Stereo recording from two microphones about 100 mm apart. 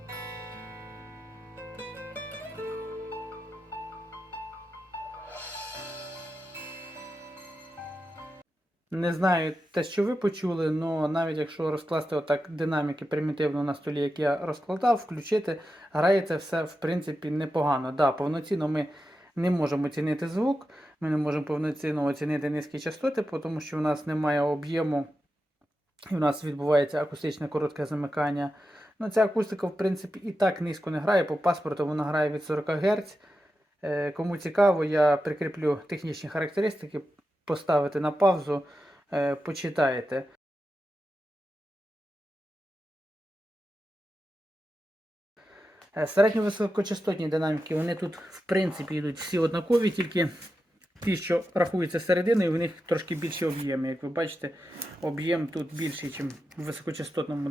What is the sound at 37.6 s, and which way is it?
Speech, 5° right (ahead or behind).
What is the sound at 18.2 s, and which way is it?
Speech, 45° right (ahead or behind).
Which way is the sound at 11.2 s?
55° right (ahead or behind).